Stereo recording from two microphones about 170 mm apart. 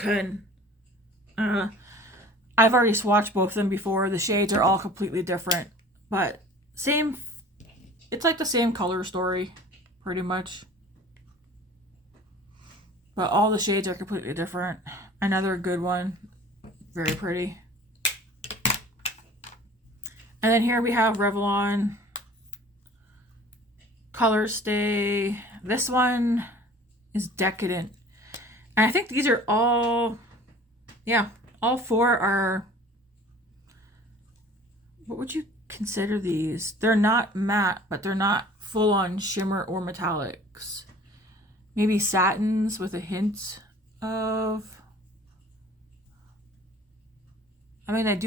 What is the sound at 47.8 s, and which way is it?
A woman's voice, 15° right (ahead or behind).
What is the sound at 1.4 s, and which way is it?
Speech, 5° right (ahead or behind).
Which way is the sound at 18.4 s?
35° left (ahead or behind).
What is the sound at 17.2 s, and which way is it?
Speech, 20° right (ahead or behind).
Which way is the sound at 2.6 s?
15° right (ahead or behind).